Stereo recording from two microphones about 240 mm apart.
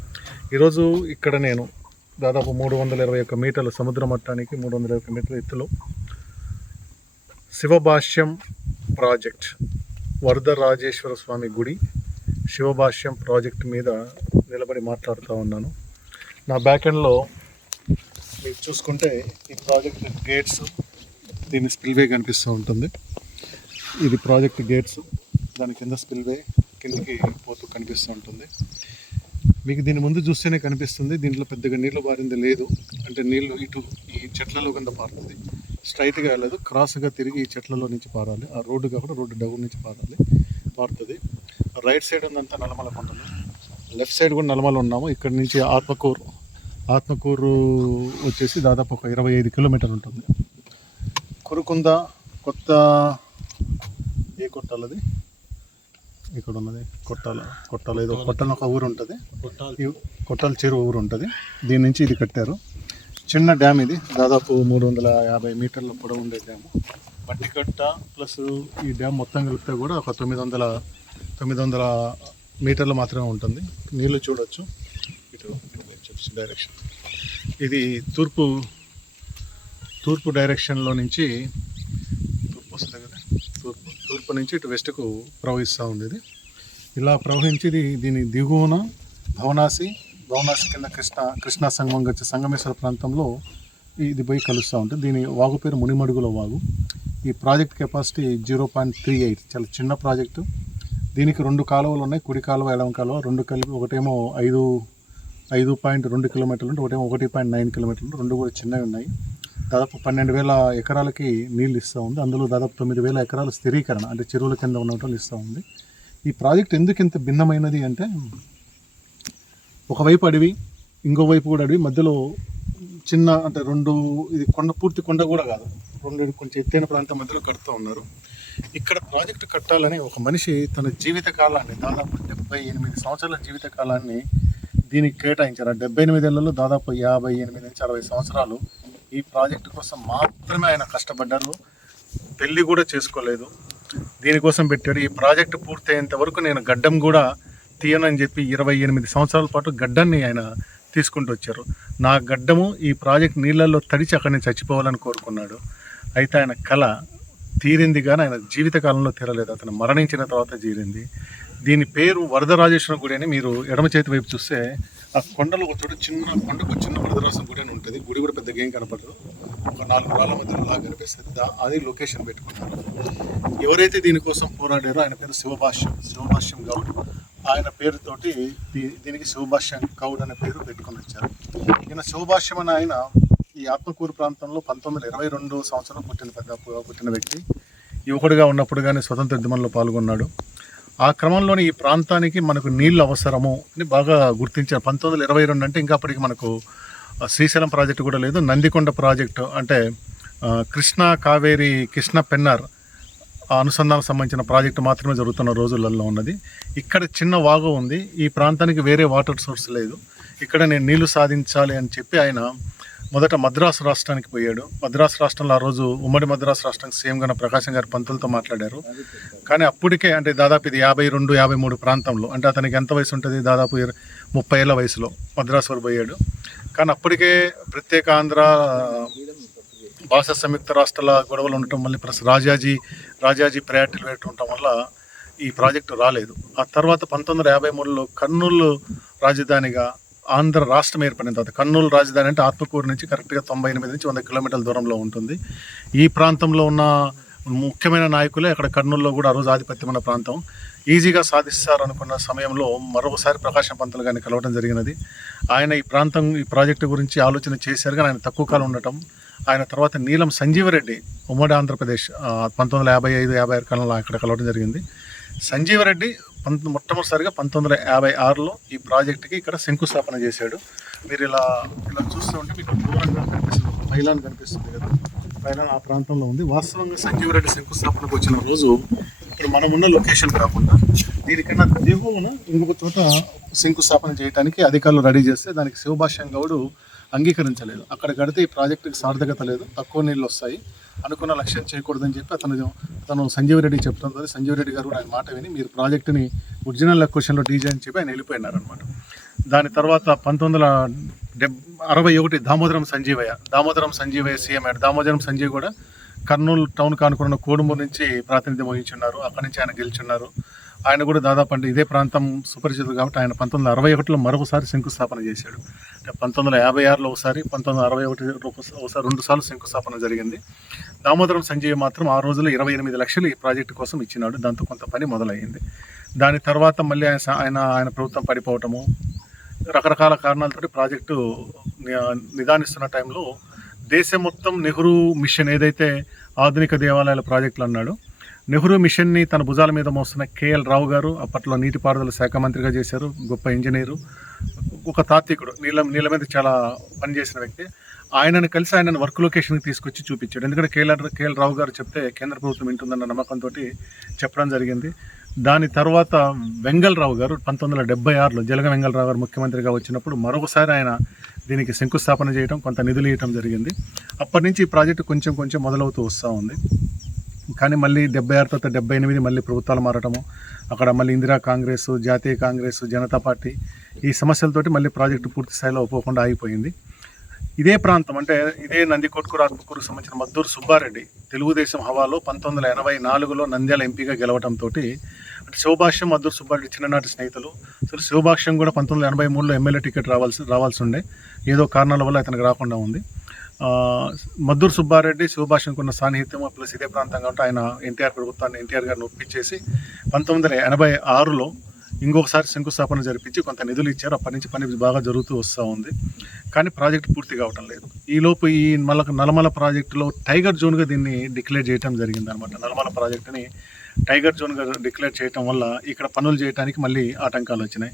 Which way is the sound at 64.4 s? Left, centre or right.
Left.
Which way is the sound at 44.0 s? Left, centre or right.
Right.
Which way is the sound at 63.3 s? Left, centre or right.
Centre.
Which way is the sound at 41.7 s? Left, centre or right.
Right.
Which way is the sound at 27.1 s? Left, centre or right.
Right.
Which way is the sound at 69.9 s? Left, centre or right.
Centre.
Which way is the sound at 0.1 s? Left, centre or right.
Centre.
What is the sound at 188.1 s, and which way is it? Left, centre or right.
Speech, centre.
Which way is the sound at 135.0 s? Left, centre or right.
Centre.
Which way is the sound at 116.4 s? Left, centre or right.
Centre.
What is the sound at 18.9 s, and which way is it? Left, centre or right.
Speech, right.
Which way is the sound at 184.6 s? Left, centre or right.
Centre.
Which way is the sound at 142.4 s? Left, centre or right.
Centre.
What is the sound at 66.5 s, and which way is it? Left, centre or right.
Speech, centre.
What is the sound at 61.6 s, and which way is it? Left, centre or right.
Speech, centre.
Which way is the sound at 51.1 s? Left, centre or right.
Centre.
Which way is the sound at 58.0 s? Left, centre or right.
Right.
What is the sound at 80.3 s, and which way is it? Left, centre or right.
Speech, centre.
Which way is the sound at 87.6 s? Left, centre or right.
Right.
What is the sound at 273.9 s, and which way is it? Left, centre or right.
Speech, left.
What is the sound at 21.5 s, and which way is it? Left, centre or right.
Speech, right.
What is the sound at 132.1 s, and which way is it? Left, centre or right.
Speech, centre.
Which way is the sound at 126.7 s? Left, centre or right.
Right.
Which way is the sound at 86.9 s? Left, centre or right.
Right.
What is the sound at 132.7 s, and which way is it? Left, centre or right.
Speech, centre.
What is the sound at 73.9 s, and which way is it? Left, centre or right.
Speech, right.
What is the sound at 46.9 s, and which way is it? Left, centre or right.
Speech, right.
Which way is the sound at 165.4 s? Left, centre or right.
Right.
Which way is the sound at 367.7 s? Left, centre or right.
Centre.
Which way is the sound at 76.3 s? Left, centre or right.
Centre.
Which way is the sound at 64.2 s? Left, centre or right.
Centre.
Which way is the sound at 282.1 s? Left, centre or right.
Left.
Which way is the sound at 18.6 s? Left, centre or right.
Right.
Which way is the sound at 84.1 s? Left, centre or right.
Centre.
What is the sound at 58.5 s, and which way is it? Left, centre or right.
Speech, centre.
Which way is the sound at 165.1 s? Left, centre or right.
Right.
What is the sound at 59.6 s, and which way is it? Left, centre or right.
Speech, right.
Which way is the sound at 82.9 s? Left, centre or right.
Centre.